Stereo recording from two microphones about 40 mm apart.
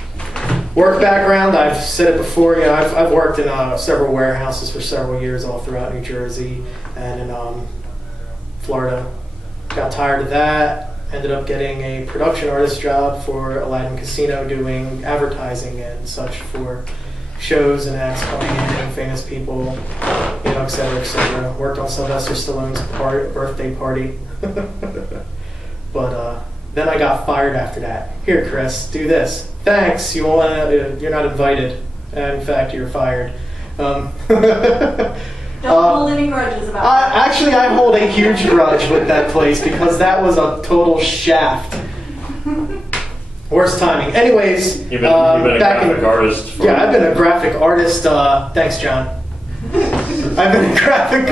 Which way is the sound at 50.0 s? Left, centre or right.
Right.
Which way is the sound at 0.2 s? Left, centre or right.
Left.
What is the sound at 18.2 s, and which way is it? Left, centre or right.
Speech, centre.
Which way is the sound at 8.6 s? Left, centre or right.
Centre.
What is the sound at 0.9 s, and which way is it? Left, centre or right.
Speech, centre.